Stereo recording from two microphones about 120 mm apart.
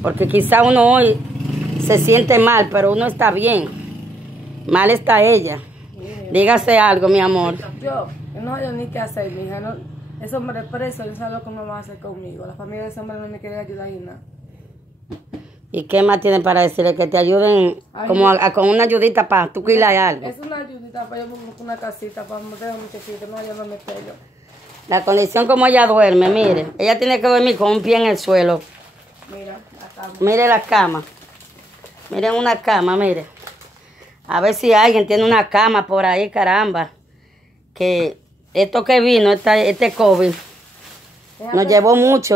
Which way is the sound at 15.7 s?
15° right (ahead or behind).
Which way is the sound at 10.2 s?
15° left (ahead or behind).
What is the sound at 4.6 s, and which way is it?
Speech, 15° right (ahead or behind).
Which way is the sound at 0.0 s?
15° right (ahead or behind).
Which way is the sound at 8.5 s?
20° left (ahead or behind).